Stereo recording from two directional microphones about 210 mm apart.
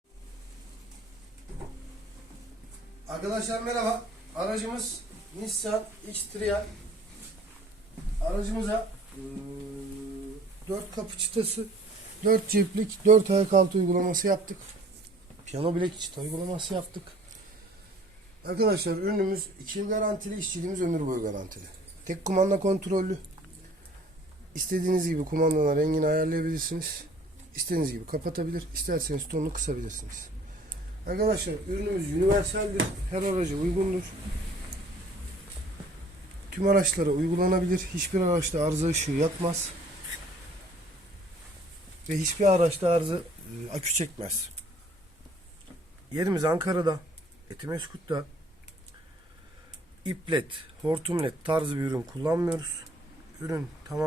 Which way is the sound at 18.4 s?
45° right (ahead or behind).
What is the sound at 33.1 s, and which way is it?
Speech, 35° right (ahead or behind).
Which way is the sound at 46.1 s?
20° right (ahead or behind).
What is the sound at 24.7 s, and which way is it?
Speech, 40° right (ahead or behind).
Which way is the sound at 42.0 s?
35° right (ahead or behind).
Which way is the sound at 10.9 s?
25° right (ahead or behind).